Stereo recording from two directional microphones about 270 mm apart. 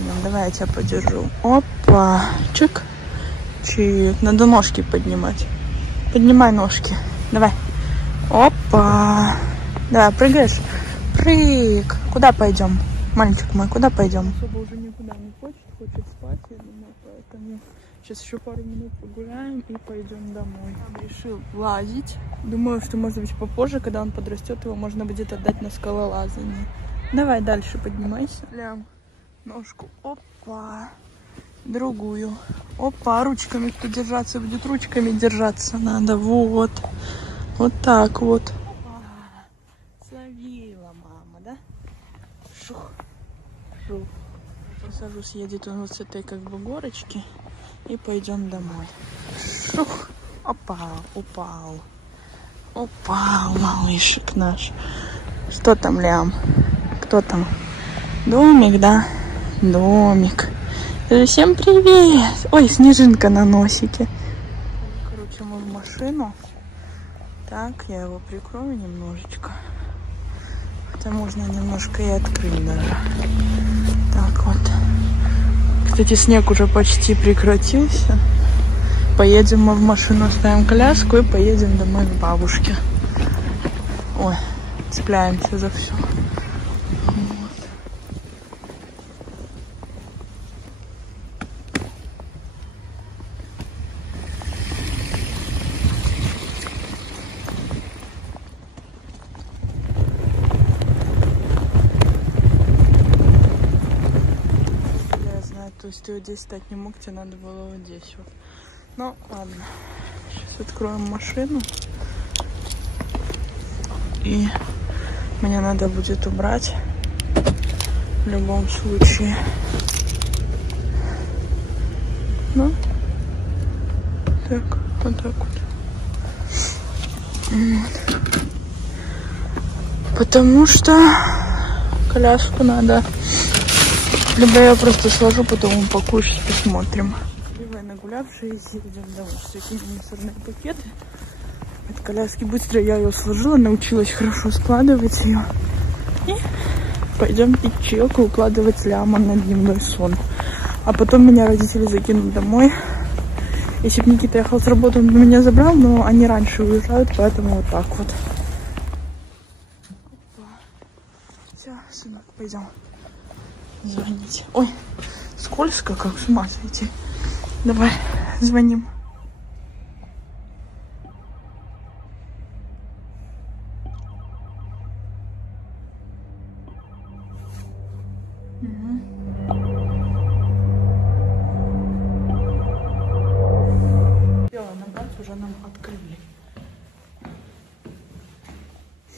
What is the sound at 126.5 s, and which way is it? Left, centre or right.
Sniff, centre.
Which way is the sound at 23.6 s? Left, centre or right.
Centre.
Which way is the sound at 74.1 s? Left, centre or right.
Centre.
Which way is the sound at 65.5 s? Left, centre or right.
Centre.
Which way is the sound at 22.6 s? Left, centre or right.
Centre.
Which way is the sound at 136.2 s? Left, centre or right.
Centre.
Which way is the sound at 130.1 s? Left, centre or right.
Centre.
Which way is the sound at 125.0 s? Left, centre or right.
Centre.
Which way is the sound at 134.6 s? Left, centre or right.
Centre.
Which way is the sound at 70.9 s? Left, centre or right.
Centre.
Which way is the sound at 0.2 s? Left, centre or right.
Centre.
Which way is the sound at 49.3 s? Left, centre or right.
Centre.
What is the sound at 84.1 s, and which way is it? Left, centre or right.
A woman's voice, centre.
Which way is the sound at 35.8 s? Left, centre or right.
Right.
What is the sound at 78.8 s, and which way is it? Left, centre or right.
A woman's voice, centre.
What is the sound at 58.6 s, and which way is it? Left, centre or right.
Speech, right.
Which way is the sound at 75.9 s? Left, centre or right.
Centre.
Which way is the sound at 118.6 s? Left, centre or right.
Centre.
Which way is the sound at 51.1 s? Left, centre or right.
Right.